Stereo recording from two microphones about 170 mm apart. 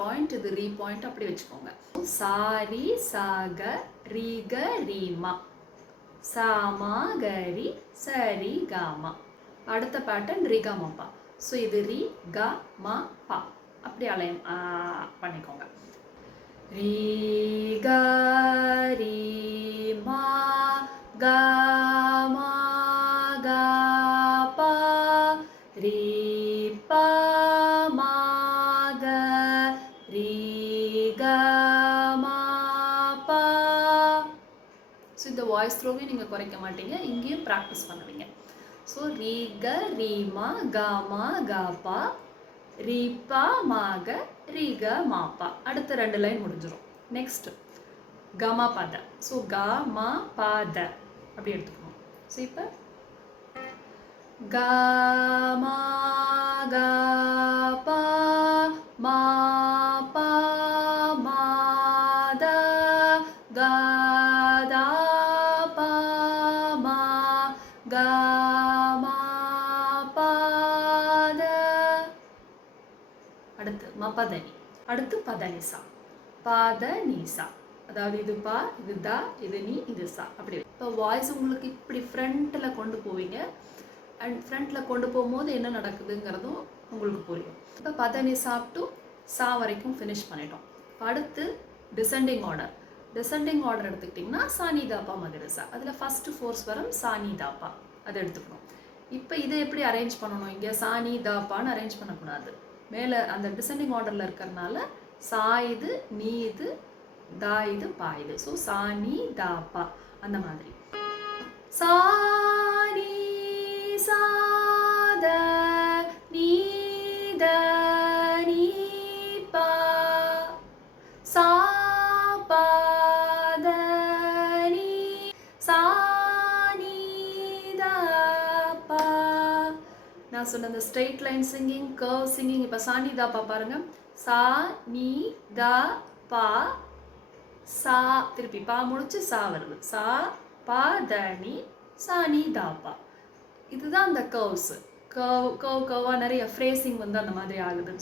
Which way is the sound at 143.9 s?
15° right (ahead or behind).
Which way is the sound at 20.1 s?
15° right (ahead or behind).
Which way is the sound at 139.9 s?
15° right (ahead or behind).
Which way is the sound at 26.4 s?
15° right (ahead or behind).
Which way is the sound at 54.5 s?
20° right (ahead or behind).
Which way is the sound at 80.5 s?
15° right (ahead or behind).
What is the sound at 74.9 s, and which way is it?
A woman's voice, 15° right (ahead or behind).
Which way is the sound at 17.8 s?
20° right (ahead or behind).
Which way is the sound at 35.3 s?
15° right (ahead or behind).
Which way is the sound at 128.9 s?
15° right (ahead or behind).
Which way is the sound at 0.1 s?
15° right (ahead or behind).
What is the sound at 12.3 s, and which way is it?
A woman's voice, 15° right (ahead or behind).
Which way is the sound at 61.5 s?
20° right (ahead or behind).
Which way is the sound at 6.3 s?
15° right (ahead or behind).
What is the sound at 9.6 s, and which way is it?
A woman's voice, 20° right (ahead or behind).